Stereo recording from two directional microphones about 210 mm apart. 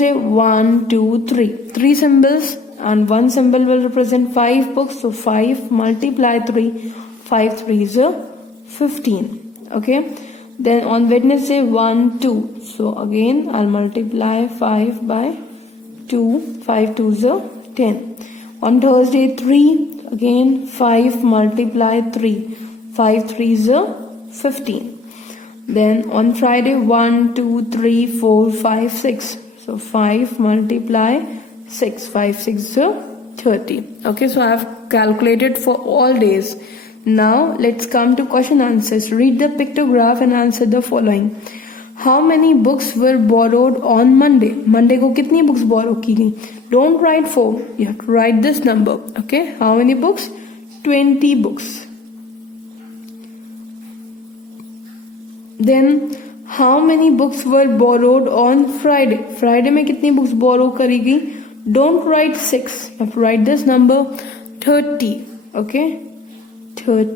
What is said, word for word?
say one, two, three. Three symbols and one symbol will represent five books. So five multiply three. five threes are fifteen. Okay. Then on Wednesday, one, two. So again, I'll multiply five by two. five twos are ten. On Thursday, three. Again, five multiply three. five threes are fifteen. Then on Friday, one, two, three, four, five, six. So five multiply six. five, six are thirty. Okay, so I have calculated for all days. Now let's come to question answers. Read the pictograph and answer the following. How many books were borrowed on Monday? Monday को कितनी books borrow की गई? Don't write four. You have to write this number. Okay, how many books? twenty books. Then how many books were borrowed on Friday? Friday में कितनी books borrow करी गई? Don't write six. You have to write this number thirty. Okay, thirty.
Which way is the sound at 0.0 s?
35° left (ahead or behind).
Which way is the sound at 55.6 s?
40° left (ahead or behind).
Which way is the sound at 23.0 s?
35° left (ahead or behind).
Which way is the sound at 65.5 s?
35° left (ahead or behind).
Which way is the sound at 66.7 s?
35° left (ahead or behind).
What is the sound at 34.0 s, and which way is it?
A woman's voice, 55° left (ahead or behind).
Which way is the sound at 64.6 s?
50° left (ahead or behind).